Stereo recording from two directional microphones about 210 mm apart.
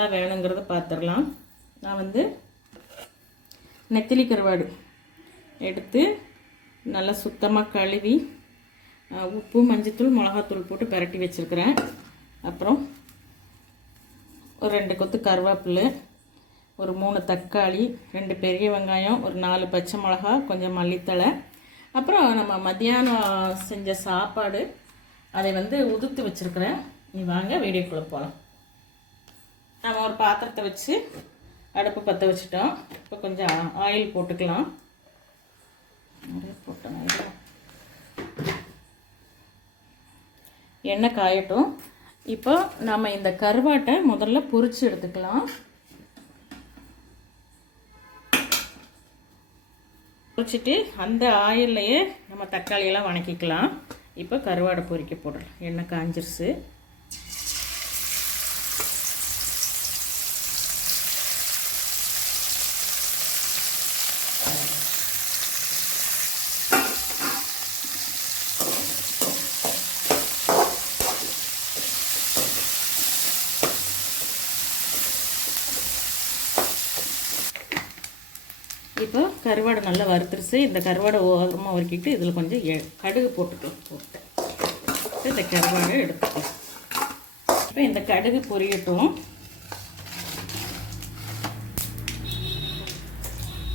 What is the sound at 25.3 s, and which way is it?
Speech, 35° left (ahead or behind).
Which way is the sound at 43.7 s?
40° left (ahead or behind).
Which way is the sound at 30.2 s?
45° left (ahead or behind).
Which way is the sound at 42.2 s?
5° left (ahead or behind).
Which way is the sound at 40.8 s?
30° left (ahead or behind).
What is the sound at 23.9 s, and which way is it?
Speech, 35° left (ahead or behind).